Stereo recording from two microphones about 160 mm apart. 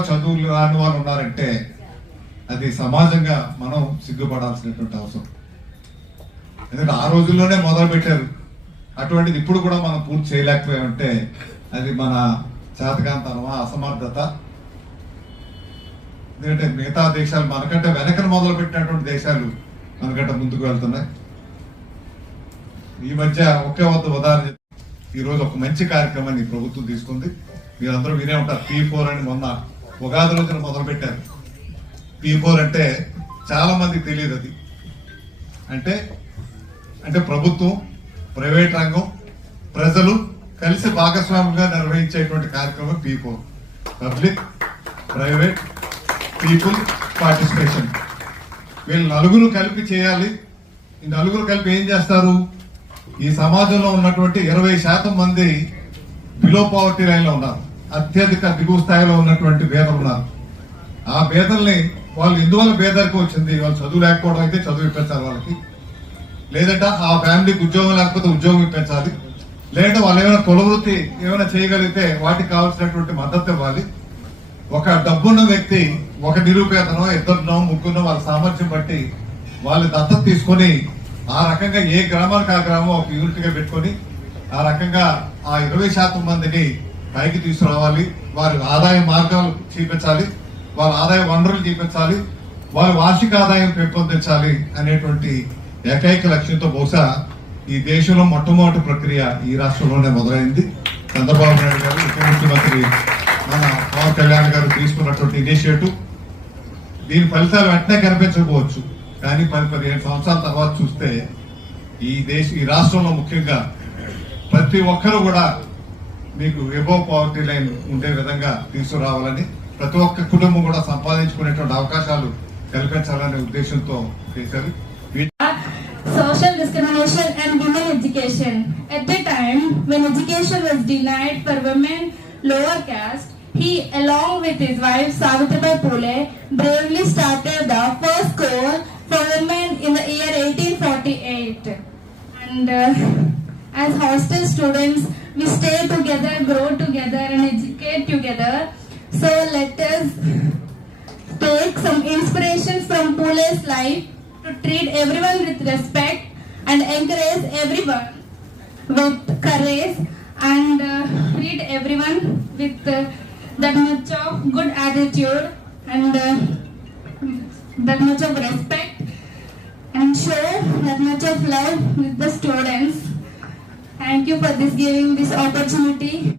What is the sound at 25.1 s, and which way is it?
A man's voice, centre (ahead or behind).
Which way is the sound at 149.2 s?
35° right (ahead or behind).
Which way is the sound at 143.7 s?
35° right (ahead or behind).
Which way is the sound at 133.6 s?
40° right (ahead or behind).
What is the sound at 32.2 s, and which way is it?
A man's voice, centre (ahead or behind).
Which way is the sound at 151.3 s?
35° right (ahead or behind).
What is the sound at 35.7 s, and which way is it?
A man's voice, centre (ahead or behind).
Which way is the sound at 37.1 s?
5° right (ahead or behind).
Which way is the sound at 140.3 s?
35° right (ahead or behind).